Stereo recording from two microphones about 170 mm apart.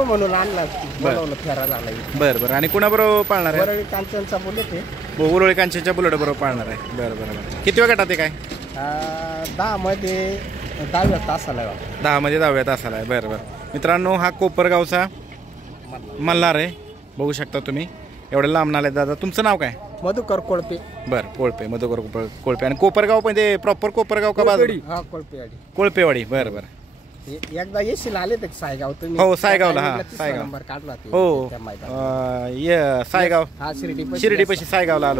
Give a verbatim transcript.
म्हणून आणला बनवलं फेरा झाला. बरं बरं. आणि कुणाबरोबर पाळणार आहे? उरळी कांचनचा बुलेट आहे. उरळी कांचनच्या बुलेट बरोबर पाळणार आहे. बरं बरं बरं. किती वेळ गटात आहे काय? दहा मध्ये दहाव्या तासाला आहे. दहा मध्ये दहाव्या तासाला आहे. बरं बरं. मित्रांनो हा कोपरगावचा मल्हार आहे, बघू शकता तुम्ही. एवढं लांब आले दादा. तुमचं नाव काय? मधुकर कोळपे. बरं कोळपे, मधुकर कोळपे. आणि कोपरगाव पण ते प्रॉपर कोपरगाव का बाजू? हा कोळपेवाडी. कोळपेवाडी. बरं बरं. एकदा येशील आले तर सायगाव तुम्ही? हो सायगावला. हा सायगाव नंबर काढला. हो सायगाव. हा शिर्डी शिर्डी पशी सायगावला आलो.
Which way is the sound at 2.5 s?
5° right (ahead or behind).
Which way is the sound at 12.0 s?
Centre (ahead or behind).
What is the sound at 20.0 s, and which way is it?
Speech, 35° left (ahead or behind).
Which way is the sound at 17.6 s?
5° left (ahead or behind).